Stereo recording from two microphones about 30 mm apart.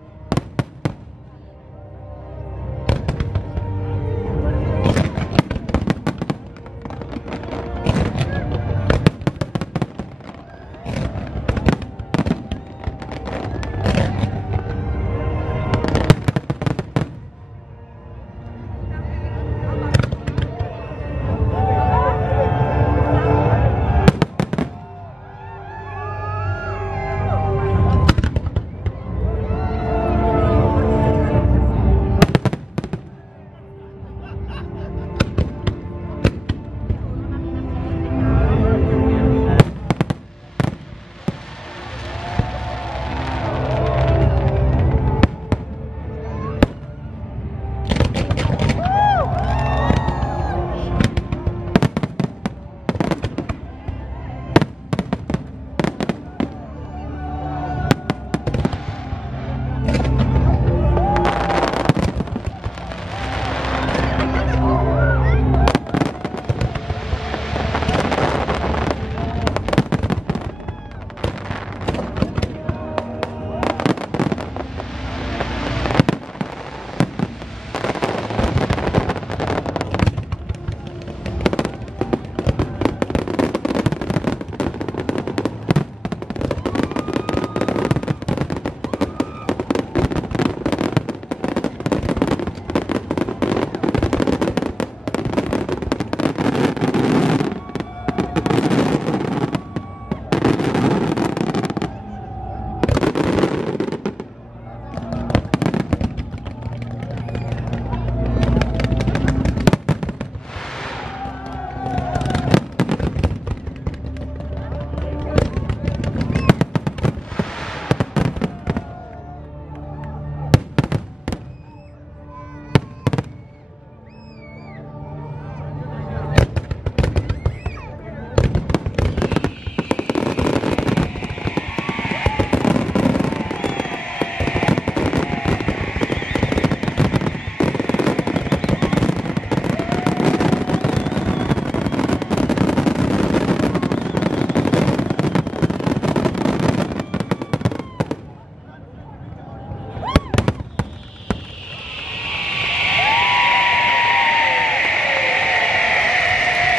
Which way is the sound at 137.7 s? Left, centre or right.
Left.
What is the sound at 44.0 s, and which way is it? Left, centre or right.
Music, centre.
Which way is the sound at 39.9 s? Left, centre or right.
Right.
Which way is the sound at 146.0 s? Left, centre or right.
Centre.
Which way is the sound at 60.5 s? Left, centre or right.
Centre.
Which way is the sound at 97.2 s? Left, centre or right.
Left.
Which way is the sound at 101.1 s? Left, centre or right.
Left.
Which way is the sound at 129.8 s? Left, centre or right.
Left.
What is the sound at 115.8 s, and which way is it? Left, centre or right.
Fireworks, left.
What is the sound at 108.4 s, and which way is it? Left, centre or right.
Music, centre.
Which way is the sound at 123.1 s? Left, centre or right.
Centre.